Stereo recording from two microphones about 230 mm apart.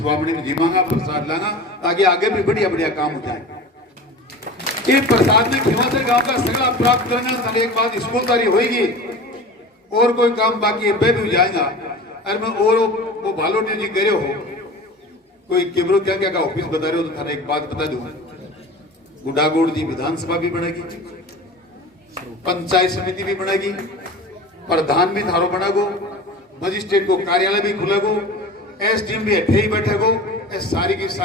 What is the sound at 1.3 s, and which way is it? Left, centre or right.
A man's voice, left.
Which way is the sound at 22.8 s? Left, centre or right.
Left.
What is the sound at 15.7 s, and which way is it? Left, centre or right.
A man's voice, left.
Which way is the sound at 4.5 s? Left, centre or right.
Left.